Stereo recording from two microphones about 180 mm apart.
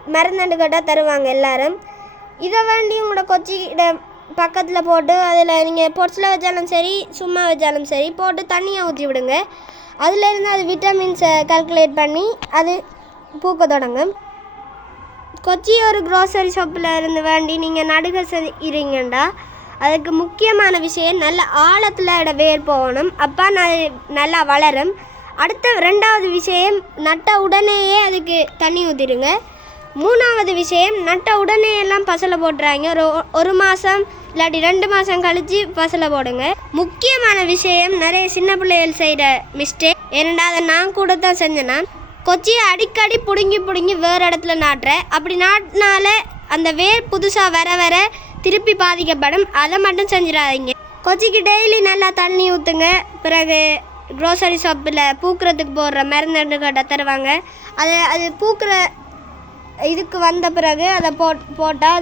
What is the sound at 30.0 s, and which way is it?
A woman's voice, 5° right (ahead or behind).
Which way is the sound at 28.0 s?
40° right (ahead or behind).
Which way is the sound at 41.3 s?
10° right (ahead or behind).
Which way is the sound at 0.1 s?
15° right (ahead or behind).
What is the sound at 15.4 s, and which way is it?
A woman's voice, 25° right (ahead or behind).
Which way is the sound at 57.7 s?
20° right (ahead or behind).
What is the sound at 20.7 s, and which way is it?
A woman's voice, 25° right (ahead or behind).